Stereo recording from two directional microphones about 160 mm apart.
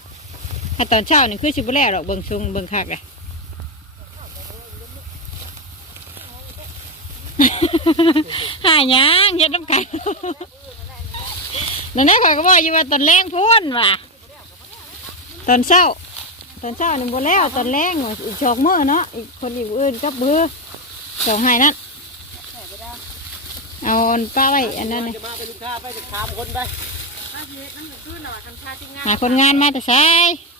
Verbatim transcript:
ถ้าตอนเช้านี่คือสิบแรกหรอกเบิ่งซุงเบิ่งคักเลยหายยังเย็ดน้ำไก่นั่นแหละข่อยก็บอกอยู่ว่าตอนแรงพ้นว่ะตอนเช้าตอนเช้านี่บ่แล้วตอนแรงอีกสองมื้อเนาะอีกคนอีกอื่นกับเบือสองให้นั่นเอาป้าไว้อันนั้นเลยหาคนงานมาแต่ใช่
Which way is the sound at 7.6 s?
35° left (ahead or behind).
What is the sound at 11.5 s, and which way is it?
Speech, 45° left (ahead or behind).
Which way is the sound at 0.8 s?
50° left (ahead or behind).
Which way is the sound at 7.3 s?
55° left (ahead or behind).